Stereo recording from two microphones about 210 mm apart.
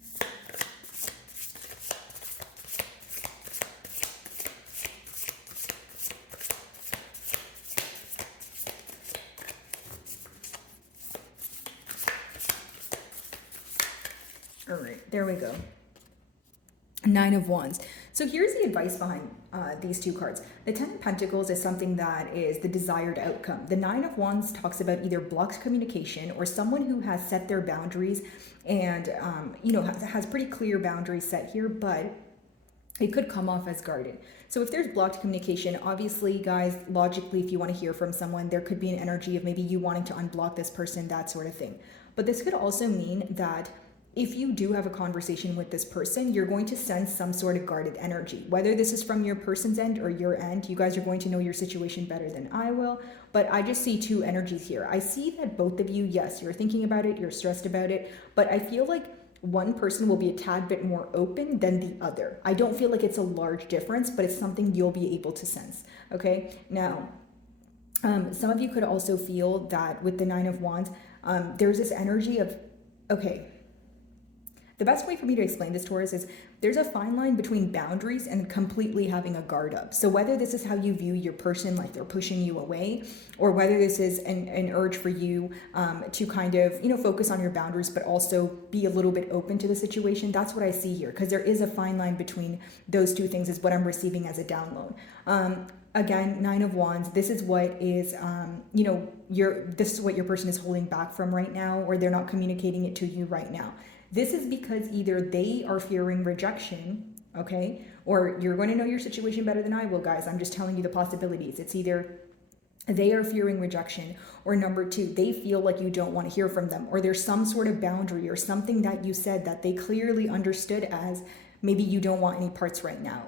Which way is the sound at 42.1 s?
55° left (ahead or behind).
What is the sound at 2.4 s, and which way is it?
Shuffling cards, 35° left (ahead or behind).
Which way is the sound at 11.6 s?
35° left (ahead or behind).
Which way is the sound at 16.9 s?
55° left (ahead or behind).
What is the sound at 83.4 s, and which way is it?
A woman's voice, 55° left (ahead or behind).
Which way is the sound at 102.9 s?
55° left (ahead or behind).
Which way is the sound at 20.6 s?
55° left (ahead or behind).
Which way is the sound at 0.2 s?
40° left (ahead or behind).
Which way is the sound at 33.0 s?
55° left (ahead or behind).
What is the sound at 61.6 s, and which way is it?
A woman's voice, 55° left (ahead or behind).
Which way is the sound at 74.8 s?
55° left (ahead or behind).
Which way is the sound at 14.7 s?
60° left (ahead or behind).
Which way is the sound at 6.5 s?
40° left (ahead or behind).